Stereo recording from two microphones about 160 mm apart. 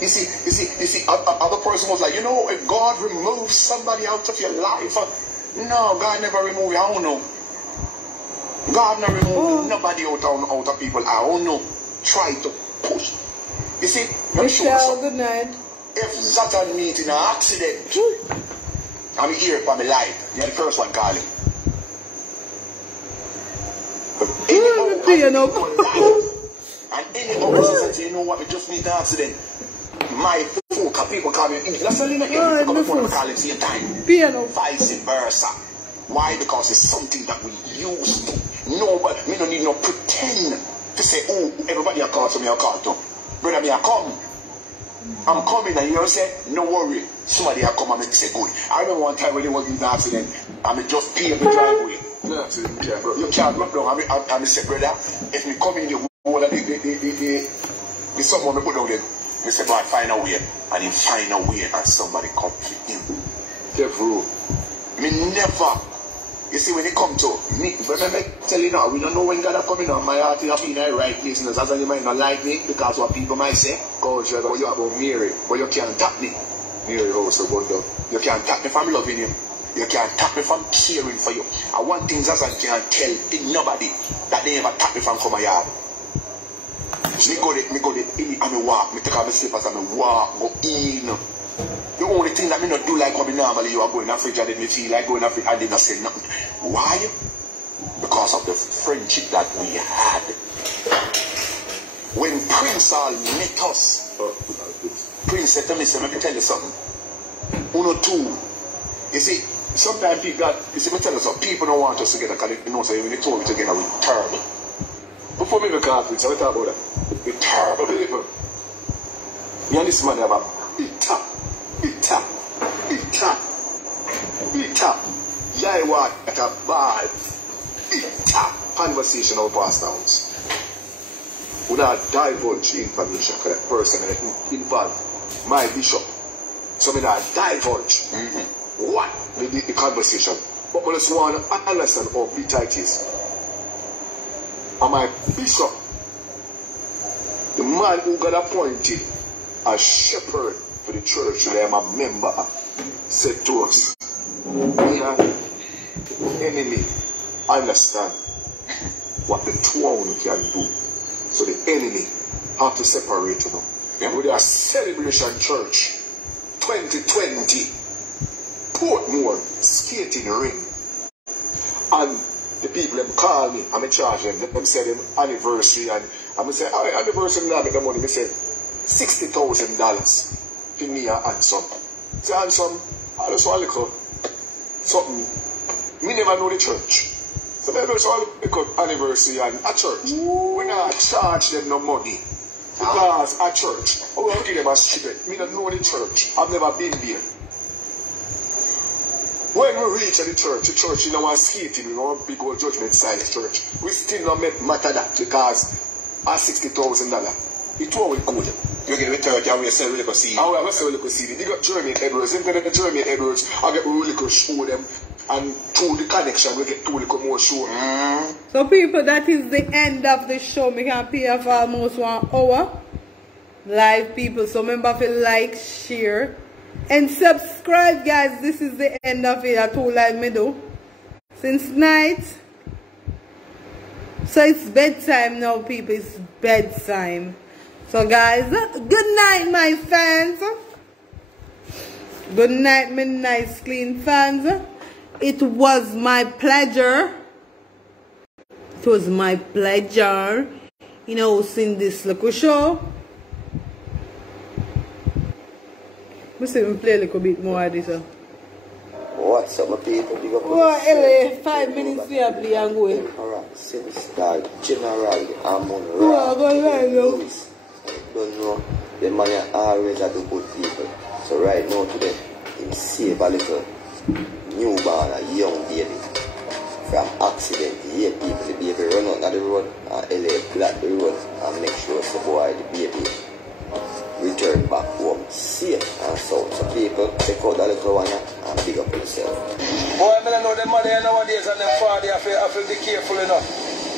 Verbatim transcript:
You see, you see, you see, other person was like, you know, if God removes somebody out of your life, uh, no, God never remove you. I don't know. God never remove nobody out of, out of people. I don't know. Try to push. You see, let me show you something. Good night. If Satan meet in an accident, I'm here for my life. You're the first one calling. And any officer say, you know what, we just need an accident. My folk, people call me, let's say, you know, come before the call at the same time. Vice versa. Why? Because it's something that we used to. No, but we don't need no pretend to say, oh, everybody I call to me, I call to. Brother, me I come. I'm coming and you say, no worry. Somebody I come and make say good. I remember one time when there was an accident, and I just pay the driveway. No accident, yeah, bro. You can't look down. And I say, brother, if me come in the whole of the, the, the, the, the, the someone me put down there, me say, but I find a way. And he find a way and somebody come to him. Careful. Me never. You see, when it come to me, remember I tell you now, we don't know when God are coming on. My heart is in the right place. As you might not like me, because what people might say, God, you're about Mary, but you can't tap me. Mary also, but you can't tap me from loving him. You can't tap me from caring for you. I want things as I can't tell nobody that they ever tap me from come my yard. Me go there, me go there, and me walk, me take off my slippers and me walk, go in. The only thing that me not do like what me normally you are going to fridge and then me feel like going to fridge and then I say nothing. Why? Because of the friendship that we had. When Prince all met us, oh, Prince said to me, say, let me tell you something. Uno two. You see, sometimes people got, you see, let me tell you something. People don't want us together because they know say when they told me together, we're terrible. Before me even conflict, so we talk about that. We're terrible people. Me and this man have a big tap. Big tap, big tap, big tap. Jai walk like a bad. Big tap. Conversational pass downs. We not divulge information for that person that involved my bishop. So we not divulge mm-hmm. what the, the, the conversation. But we just want to understand how bitter it is. And my bishop, the man who got appointed as shepherd for the church that I am a member, said to us, we are enemy understand what the throne can do. So the enemy have to separate you know. Yeah. With our celebration church twenty twenty Portmore skating ring. And the people them call me, I'm in charge of them, them say them anniversary and I'm say, oh, anniversary now make the money, I say sixty thousand dollars. Me and some. Say, and some, I just want to look something. Me never know the church. So maybe it's all because anniversary and a church. Ooh. We not charge them no money. Because a church. I will give them a stupid. Me don't know the church. I've never been there. When we reach the church, the church in our skating, we want big old judgment size church. We still not make matter that because at sixty thousand dollars. It was good. You get the church and we sell really good seed. And we sell really good seed. They got Jeremy Edwards. Them get the Jeremy Edwards. I get really good show them. And through the connection, we get two little more show. Mm. So people, that is the end of the show. We can pay for almost one hour. Live people. So remember to like, share, and subscribe, guys. This is the end of it. I told like me do. Since night. So it's bedtime now, people. It's bedtime. So guys, good night my fans. Good night my nice clean fans. It was my pleasure. It was my pleasure, you know, seeing this little show. Let's even play a little bit more of this. Uh. What's up my people? Big up oh, L A, five minutes we are playing and going. Alright, Sinister General Amon Ra. Oh, don't know, the man always are the good people. So right now today, him save a little newborn, a young baby from accident. He hear people, the baby run out of the road and L A block the road and make sure the boy, the baby, return back home safe and sound. So people, check out that little one and big up yourself. Boy, I know the mother nowadays and the father have to be careful enough.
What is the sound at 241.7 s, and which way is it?
A man's voice, centre (ahead or behind).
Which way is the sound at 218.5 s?
10° left (ahead or behind).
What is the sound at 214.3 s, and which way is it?
Speech, 10° right (ahead or behind).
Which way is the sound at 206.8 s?
10° right (ahead or behind).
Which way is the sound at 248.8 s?
Centre (ahead or behind).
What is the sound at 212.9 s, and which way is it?
A man's voice, 55° right (ahead or behind).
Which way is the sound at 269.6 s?
10° right (ahead or behind).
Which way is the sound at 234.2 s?
Centre (ahead or behind).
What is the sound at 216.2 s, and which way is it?
Speech, 10° right (ahead or behind).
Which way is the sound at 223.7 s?
Centre (ahead or behind).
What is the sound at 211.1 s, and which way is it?
A man's voice, 55° right (ahead or behind).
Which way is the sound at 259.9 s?
10° right (ahead or behind).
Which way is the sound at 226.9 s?
Centre (ahead or behind).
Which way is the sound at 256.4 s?
Centre (ahead or behind).